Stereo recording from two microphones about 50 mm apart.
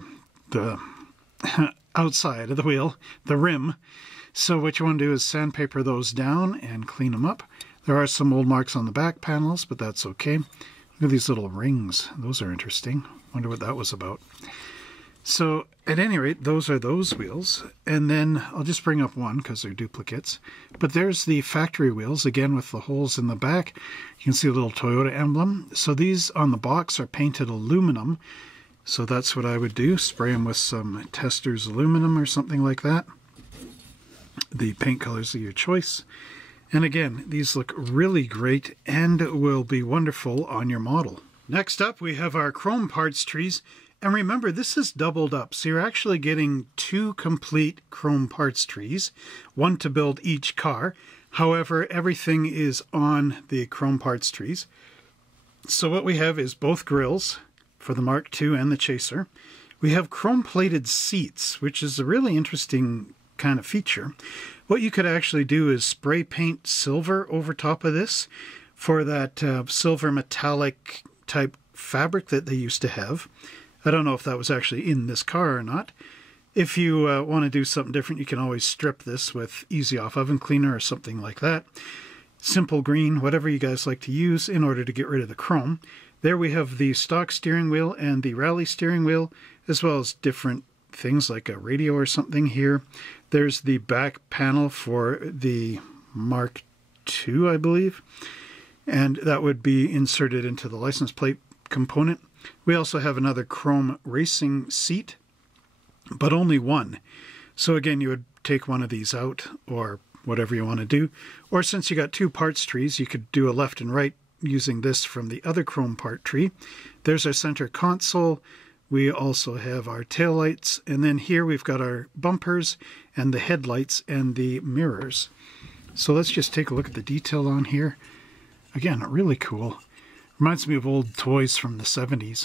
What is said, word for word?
the outside of the wheel, the rim. So what you want to do is sandpaper those down and clean them up. There are some old marks on the back panels, but that's okay. Look at these little rings. Those are interesting. Wonder what that was about. So at any rate, those are those wheels. And then I'll just bring up one because they're duplicates. But there's the factory wheels, again with the holes in the back. You can see a little Toyota emblem. So these on the box are painted aluminum. So that's what I would do. Spray them with some Testors aluminum or something like that. The paint colors of your choice. And again, these look really great and will be wonderful on your model. Next up, we have our chrome parts trees. And remember, this is doubled up, so you're actually getting two complete chrome parts trees, one to build each car. However, everything is on the chrome parts trees. So what we have is both grills for the Mark two and the Chaser. We have chrome-plated seats, which is a really interesting kind of feature. What you could actually do is spray paint silver over top of this for that uh, silver metallic type fabric that they used to have. I don't know if that was actually in this car or not. If you uh, want to do something different, you can always strip this with Easy Off Oven Cleaner or something like that. Simple green, whatever you guys like to use in order to get rid of the chrome. There we have the stock steering wheel and the rally steering wheel, as well as different things like a radio or something here. There's the back panel for the Mark two, I believe, and that would be inserted into the license plate component. We also have another chrome racing seat, but only one. So again, you would take one of these out or whatever you want to do. Or since you got two parts trees, you could do a left and right using this from the other chrome part tree. There's our center console. We also have our taillights, and then here we've got our bumpers and the headlights and the mirrors. So let's just take a look at the detail on here. Again, really cool. Reminds me of old toys from the seventies.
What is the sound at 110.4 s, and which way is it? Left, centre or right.
Speech, centre.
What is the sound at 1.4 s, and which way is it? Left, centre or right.
Speech, centre.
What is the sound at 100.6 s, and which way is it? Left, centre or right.
Speech, centre.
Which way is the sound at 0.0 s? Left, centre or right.
Centre.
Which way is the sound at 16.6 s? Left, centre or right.
Centre.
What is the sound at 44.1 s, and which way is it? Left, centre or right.
Speech, centre.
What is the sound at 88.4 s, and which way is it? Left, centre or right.
Speech, centre.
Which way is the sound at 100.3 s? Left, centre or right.
Left.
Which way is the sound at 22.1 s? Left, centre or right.
Centre.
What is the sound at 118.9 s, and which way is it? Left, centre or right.
Speech, centre.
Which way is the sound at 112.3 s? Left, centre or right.
Centre.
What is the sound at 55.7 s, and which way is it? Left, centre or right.
Speech, centre.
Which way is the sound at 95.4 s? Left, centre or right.
Centre.